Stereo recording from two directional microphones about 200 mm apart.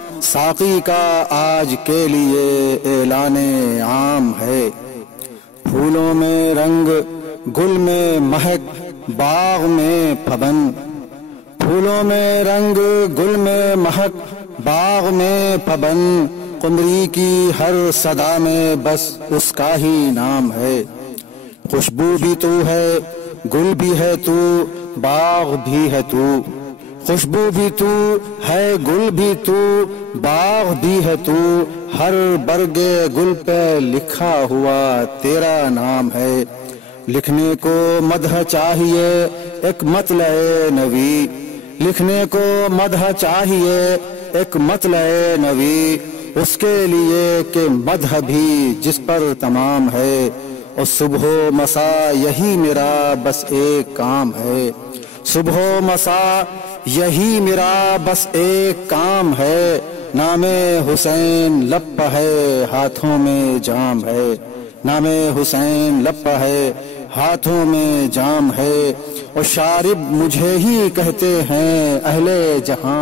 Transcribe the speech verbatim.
साकी का आज के लिए ऐलाने आम है, फूलों में रंग गुल में महक बाग में फबन, फूलों में रंग गुल में महक बाग में फबन, कुमरी की हर सदा में बस उसका ही नाम है। खुशबू भी तू है, गुल भी है तू, बाग भी है तू, खुशबू भी तू है, गुल भी तू, बाग भी है तू, हर बरगे गुल पे लिखा हुआ तेरा नाम है। लिखने को मदह चाहिए एक मतलए नवी, लिखने को मदह चाहिए एक मतलए नवी, उसके लिए के मदह भी जिस पर तमाम है। और सुबह मसा यही मेरा बस एक काम है, सुबह मसा यही मेरा बस एक काम है। नामे हुसैन लब है हाथों में जाम है, नामे हुसैन लब है हाथों में जाम है। और शारिब मुझे ही कहते हैं अहले जहां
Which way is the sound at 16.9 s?
35° left (ahead or behind).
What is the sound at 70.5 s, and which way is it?
Speech, 30° left (ahead or behind).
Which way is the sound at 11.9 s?
35° left (ahead or behind).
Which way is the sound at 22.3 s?
35° left (ahead or behind).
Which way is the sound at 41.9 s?
35° left (ahead or behind).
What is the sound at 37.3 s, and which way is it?
A man's voice, 35° left (ahead or behind).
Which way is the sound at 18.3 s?
35° left (ahead or behind).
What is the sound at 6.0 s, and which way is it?
Music, 30° left (ahead or behind).